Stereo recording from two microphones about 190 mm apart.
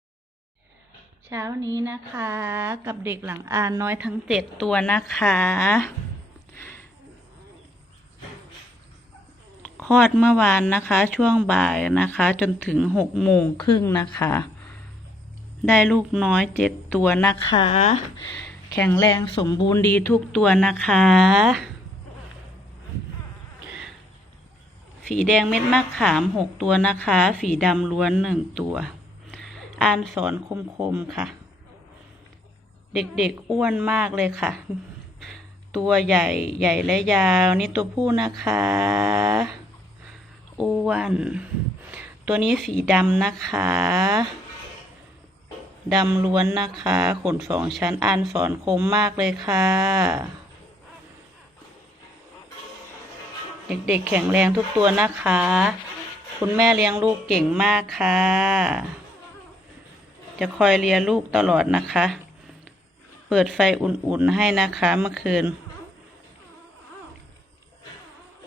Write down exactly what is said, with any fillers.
เช้านี้นะคะกับเด็กหลังอ่านน้อยทั้งเจ็ดตัวนะคะคลอดเมื่อวานนะคะช่วงบ่ายนะคะจนถึงหกโมงครึ่งนะคะได้ลูกน้อยเจ็ดตัวนะคะแข็งแรงสมบูรณ์ดีทุกตัวนะคะสีแดงเม็ดมะขามหกตัวนะคะสีดำล้วนหนึ่งตัวอ่านสอนคมๆค่ะเด็กๆอ้วนมากเลยค่ะตัวใหญ่ใหญ่และยาวนี่ตัวผู้นะคะอ้วนตัวนี้สีดำนะคะดำล้วนนะคะขนสองชั้นอ่านสอนคมมากเลยค่ะเด็กๆแข็งแรงทุกตัวนะคะคุณแม่เลี้ยงลูกเก่งมากค่ะจะคอยเลี้ยงลูกตลอดนะคะเปิดไฟอุ่นๆให้นะคะเมื่อคืน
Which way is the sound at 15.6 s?
10° left (ahead or behind).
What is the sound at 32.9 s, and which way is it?
Speech, centre (ahead or behind).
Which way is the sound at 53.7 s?
10° right (ahead or behind).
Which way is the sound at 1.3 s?
15° right (ahead or behind).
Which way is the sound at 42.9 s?
10° right (ahead or behind).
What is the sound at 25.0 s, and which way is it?
Speech, 5° left (ahead or behind).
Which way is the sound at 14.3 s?
10° left (ahead or behind).